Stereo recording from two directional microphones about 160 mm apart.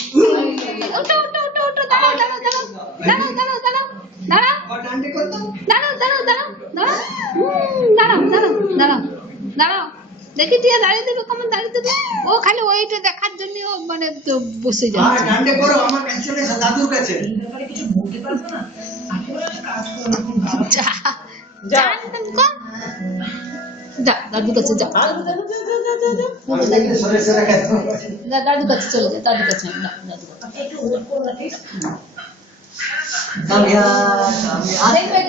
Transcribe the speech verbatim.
উঠো উঠো উঠো উঠো দাঁড়াও দাঁড়াও দাঁড়াও দাঁড়াও দাঁড়াও দাঁড়াও দাঁড়াও দাঁড়াও দাঁড়াও দাঁড়াও দাঁড়াও দাঁড়াও দাঁড়াও দেখি টিয়া দাঁড়িয়ে দেবে কেমন দাঁড়িয়ে দেবে ও খালি ওইটা দেখার জন্য ও মানে তো বসে যাচ্ছে ডান্ডে করো আমার কাছে চলে এসো দাদুর কাছে কিছু বলতে পারছো না একেবারে কাজ করো যা যা কর যা দাদুর কাছে যা দাদুর কাছে চলে যা দাদুর কাছে দাদুর কাছে একটু ওয়েট করো না ঠিক আছে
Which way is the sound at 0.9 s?
55° right (ahead or behind).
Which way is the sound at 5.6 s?
60° right (ahead or behind).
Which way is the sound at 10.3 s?
55° right (ahead or behind).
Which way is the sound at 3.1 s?
60° right (ahead or behind).